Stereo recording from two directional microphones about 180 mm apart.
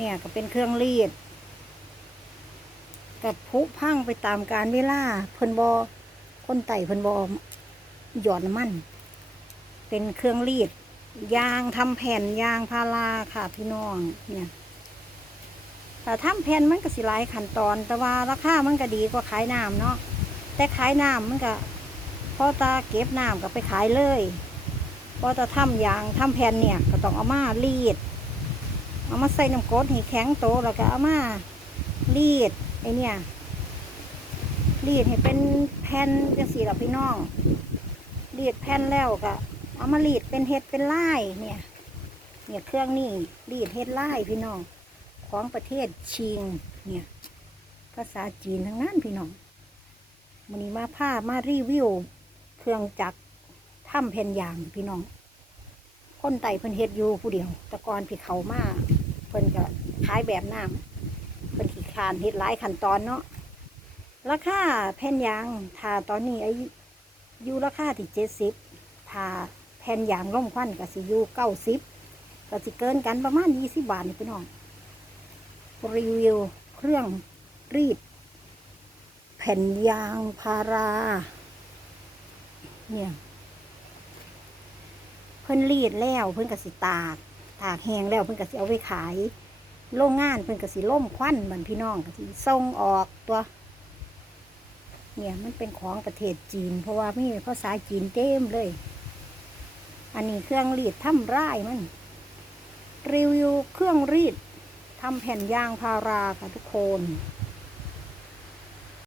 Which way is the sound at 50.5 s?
10° right (ahead or behind).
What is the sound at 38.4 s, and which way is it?
Speech, 10° right (ahead or behind).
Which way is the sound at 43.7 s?
10° right (ahead or behind).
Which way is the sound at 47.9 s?
5° left (ahead or behind).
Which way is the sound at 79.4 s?
20° right (ahead or behind).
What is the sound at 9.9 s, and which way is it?
Speech, 5° right (ahead or behind).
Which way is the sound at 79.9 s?
10° right (ahead or behind).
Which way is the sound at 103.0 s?
10° right (ahead or behind).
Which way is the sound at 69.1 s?
5° right (ahead or behind).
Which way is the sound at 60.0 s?
Centre (ahead or behind).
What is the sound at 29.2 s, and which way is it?
Speech, 10° right (ahead or behind).